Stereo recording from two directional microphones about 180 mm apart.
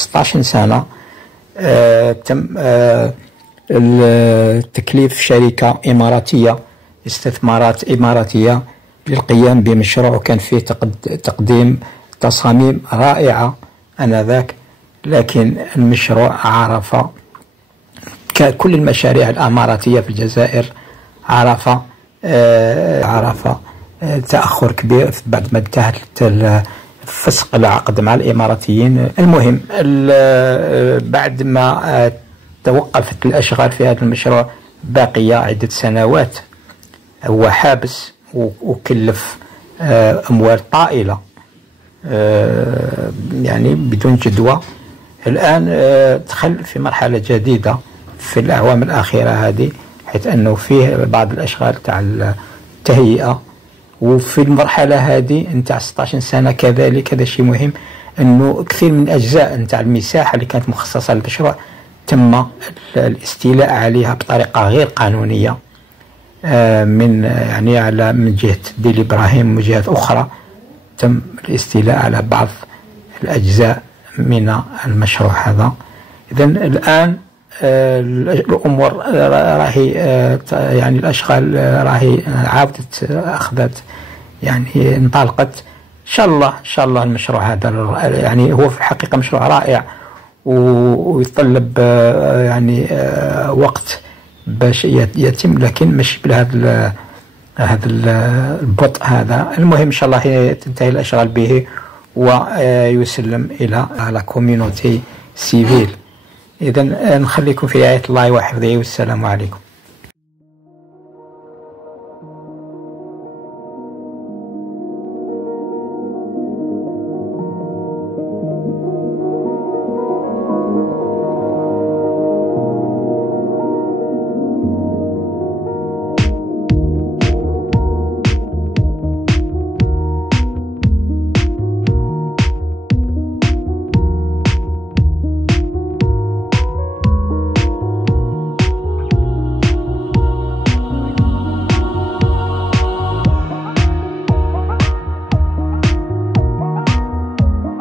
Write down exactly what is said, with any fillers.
ستطاش سنة آه تم آه التكليف شركة إماراتية استثمارات إماراتية للقيام بمشروع كان فيه تقديم تصاميم رائعة آنذاك، لكن المشروع عرف كل المشاريع الإماراتية في الجزائر عرف آه عرف آه تأخر كبير بعد ما انتهت فسق العقد مع الإماراتيين. المهم بعد ما توقفت الأشغال في هذا المشروع باقية عدة سنوات، هو حابس وكلف أموال طائلة يعني بدون جدوى. الآن دخل في مرحلة جديدة في الأعوام الأخيرة هذه، حيث أنه فيه بعض الأشغال تاع التهيئة، وفي المرحلة هذه نتاع ستطاش سنة كذلك. هذا شيء مهم، أنه كثير من أجزاء نتاع المساحة اللي كانت مخصصة للمشروع تم الاستيلاء عليها بطريقة غير قانونية من يعني على من جهة ديلي إبراهيم ومن جهات أخرى. تم الاستيلاء على بعض الأجزاء من المشروع هذا. إذن الآن الأمور راهي يعني الأشغال راهي عاودت أخذت يعني انطلقت. إن شاء الله إن شاء الله المشروع هذا يعني هو في الحقيقة مشروع رائع ويتطلب يعني وقت باش يتم، لكن ماشي بهذا هذا البطء هذا. المهم إن شاء الله تنتهي الأشغال به ويسلم إلى على كوميونيتي سيفيل. إذا نخليكم في رعاية الله وحفظه، والسلام عليكم.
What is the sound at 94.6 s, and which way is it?
Speech, 5° left (ahead or behind).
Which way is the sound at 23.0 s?
15° left (ahead or behind).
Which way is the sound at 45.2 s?
Centre (ahead or behind).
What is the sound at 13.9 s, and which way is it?
Speech, centre (ahead or behind).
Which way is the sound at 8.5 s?
35° left (ahead or behind).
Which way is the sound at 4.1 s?
50° left (ahead or behind).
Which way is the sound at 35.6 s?
5° left (ahead or behind).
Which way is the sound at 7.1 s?
Centre (ahead or behind).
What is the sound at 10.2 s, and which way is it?
Speech, 30° left (ahead or behind).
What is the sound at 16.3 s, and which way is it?
Mantra, 5° left (ahead or behind).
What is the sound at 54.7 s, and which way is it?
Speech, 5° left (ahead or behind).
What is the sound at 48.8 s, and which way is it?
Speech, centre (ahead or behind).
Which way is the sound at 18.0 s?
5° left (ahead or behind).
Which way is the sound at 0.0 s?
25° left (ahead or behind).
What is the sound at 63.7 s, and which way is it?
Speech, centre (ahead or behind).